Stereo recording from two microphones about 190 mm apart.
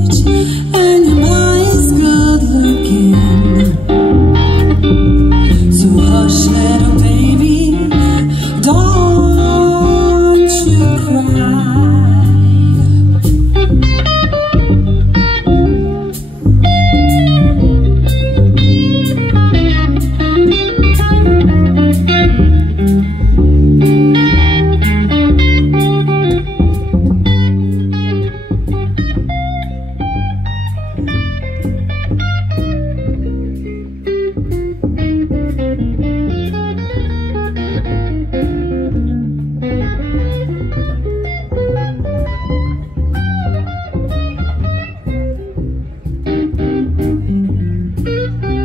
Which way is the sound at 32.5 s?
50° right (ahead or behind).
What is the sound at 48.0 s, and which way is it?
Music, 50° right (ahead or behind).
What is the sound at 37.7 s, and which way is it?
Music, 20° right (ahead or behind).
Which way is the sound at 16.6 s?
30° right (ahead or behind).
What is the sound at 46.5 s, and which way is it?
Music, 30° right (ahead or behind).